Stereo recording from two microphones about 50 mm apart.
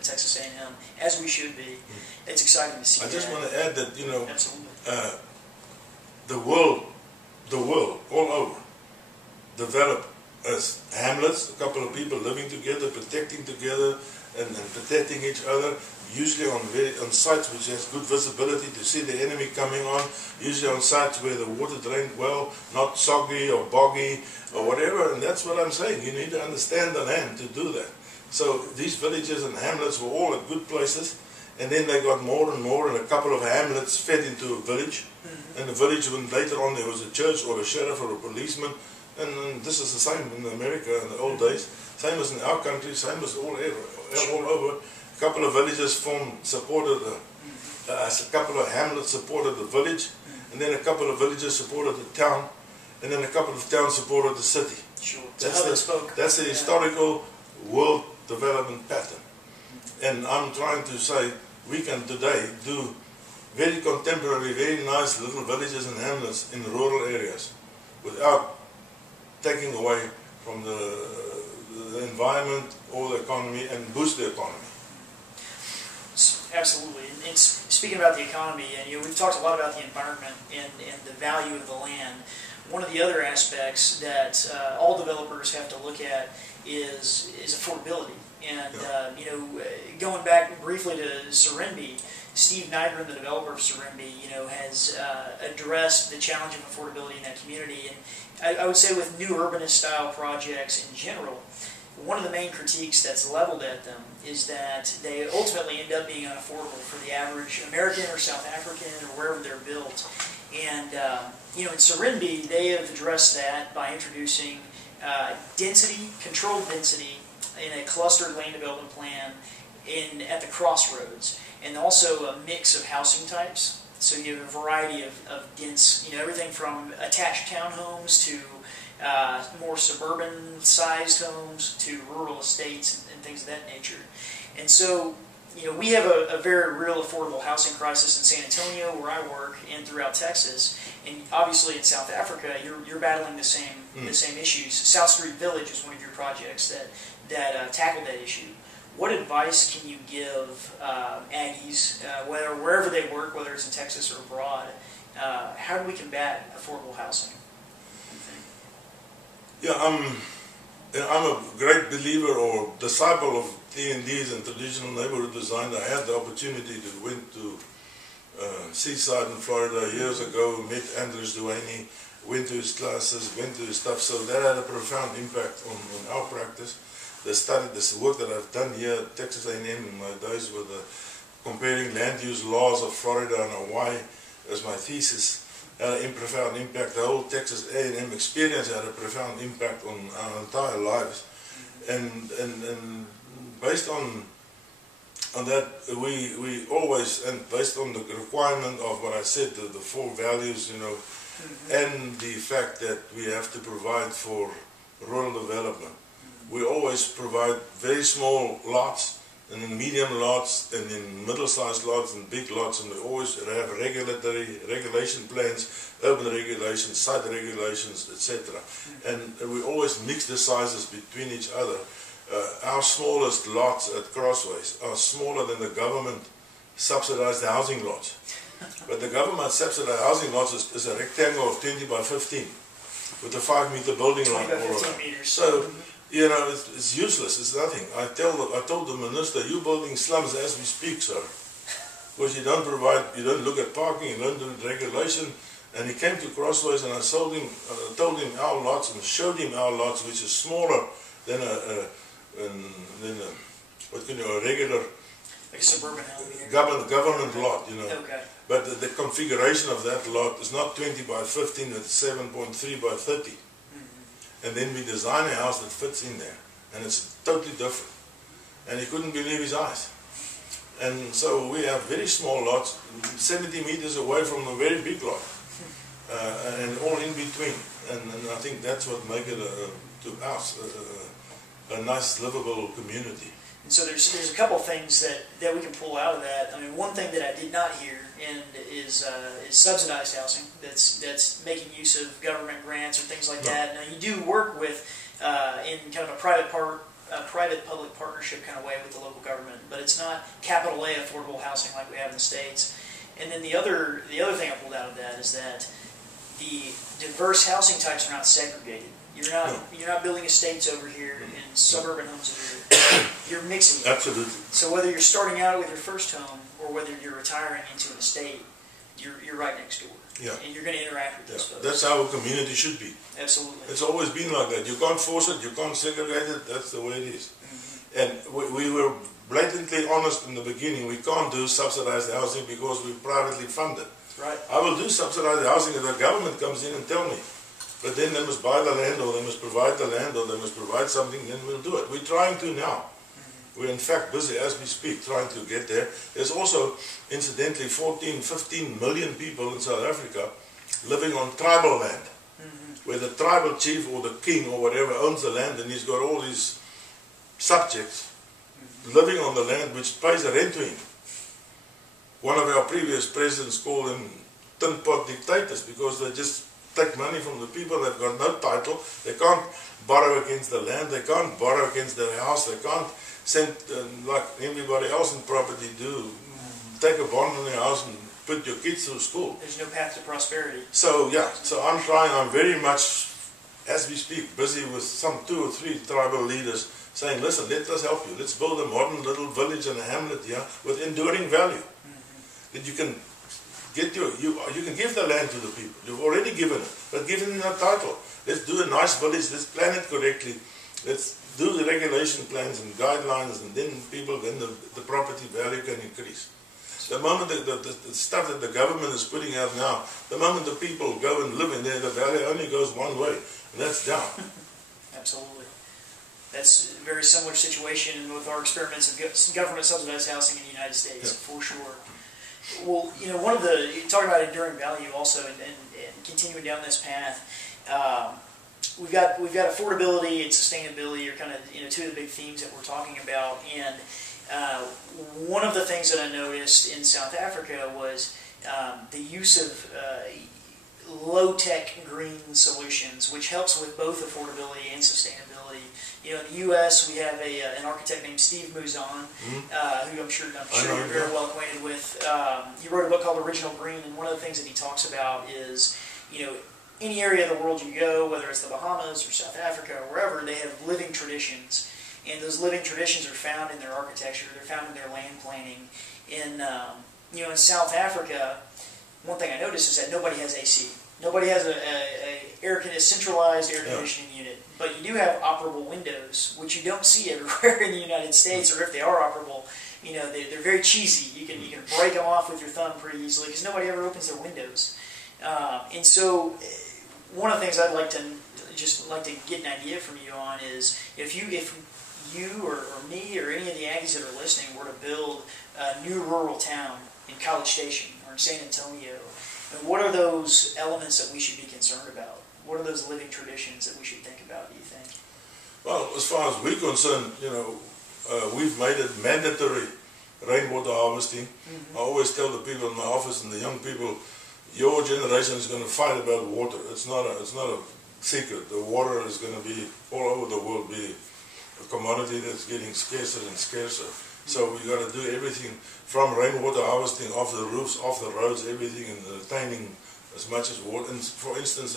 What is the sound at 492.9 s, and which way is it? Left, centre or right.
Speech, centre.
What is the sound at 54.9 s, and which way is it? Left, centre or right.
Speech, centre.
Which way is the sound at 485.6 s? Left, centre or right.
Centre.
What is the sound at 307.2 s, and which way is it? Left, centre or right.
Speech, centre.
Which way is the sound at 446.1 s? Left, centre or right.
Centre.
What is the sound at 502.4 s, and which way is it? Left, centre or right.
Speech, centre.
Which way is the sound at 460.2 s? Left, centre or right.
Centre.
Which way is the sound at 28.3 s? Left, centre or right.
Centre.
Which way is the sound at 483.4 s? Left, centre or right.
Centre.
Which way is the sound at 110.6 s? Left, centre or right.
Centre.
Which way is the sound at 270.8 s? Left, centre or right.
Centre.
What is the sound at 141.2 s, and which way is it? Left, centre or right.
A man's voice, centre.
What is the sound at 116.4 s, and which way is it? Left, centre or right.
Speech, centre.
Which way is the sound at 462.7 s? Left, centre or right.
Centre.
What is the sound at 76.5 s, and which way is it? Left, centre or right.
Speech, centre.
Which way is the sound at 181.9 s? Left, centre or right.
Centre.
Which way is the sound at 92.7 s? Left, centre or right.
Centre.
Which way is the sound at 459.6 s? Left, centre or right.
Centre.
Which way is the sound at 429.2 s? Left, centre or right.
Centre.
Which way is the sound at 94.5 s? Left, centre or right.
Centre.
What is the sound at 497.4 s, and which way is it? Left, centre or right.
Speech, centre.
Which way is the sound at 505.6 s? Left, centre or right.
Centre.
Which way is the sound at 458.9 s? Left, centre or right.
Centre.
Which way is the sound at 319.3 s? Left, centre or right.
Centre.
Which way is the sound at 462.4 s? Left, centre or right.
Centre.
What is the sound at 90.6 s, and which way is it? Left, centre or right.
Speech, centre.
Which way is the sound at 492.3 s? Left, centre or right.
Centre.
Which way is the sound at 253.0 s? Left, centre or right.
Centre.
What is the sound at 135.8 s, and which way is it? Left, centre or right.
Speech, centre.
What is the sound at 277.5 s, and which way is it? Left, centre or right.
A man's voice, centre.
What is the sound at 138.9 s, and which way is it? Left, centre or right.
Speech, centre.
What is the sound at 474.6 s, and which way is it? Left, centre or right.
A man's voice, centre.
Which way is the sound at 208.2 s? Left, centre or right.
Centre.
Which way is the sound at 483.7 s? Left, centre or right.
Centre.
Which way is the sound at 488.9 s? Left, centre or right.
Centre.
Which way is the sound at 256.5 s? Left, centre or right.
Centre.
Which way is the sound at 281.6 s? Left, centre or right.
Centre.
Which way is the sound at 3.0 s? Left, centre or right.
Centre.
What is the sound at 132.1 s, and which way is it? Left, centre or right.
Speech, centre.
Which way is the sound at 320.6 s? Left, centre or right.
Centre.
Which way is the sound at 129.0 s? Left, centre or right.
Centre.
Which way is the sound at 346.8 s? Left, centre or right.
Centre.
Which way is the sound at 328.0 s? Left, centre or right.
Centre.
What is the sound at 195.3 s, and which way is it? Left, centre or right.
A man's voice, centre.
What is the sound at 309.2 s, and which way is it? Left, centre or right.
A man's voice, centre.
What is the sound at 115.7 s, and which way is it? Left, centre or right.
Speech, centre.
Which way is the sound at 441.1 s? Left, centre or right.
Centre.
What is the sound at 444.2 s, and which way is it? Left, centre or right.
A man's voice, centre.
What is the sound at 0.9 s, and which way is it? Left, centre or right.
A man's voice, centre.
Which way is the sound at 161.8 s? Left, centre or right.
Centre.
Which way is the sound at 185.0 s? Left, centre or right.
Centre.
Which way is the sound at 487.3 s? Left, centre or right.
Centre.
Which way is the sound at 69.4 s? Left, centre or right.
Centre.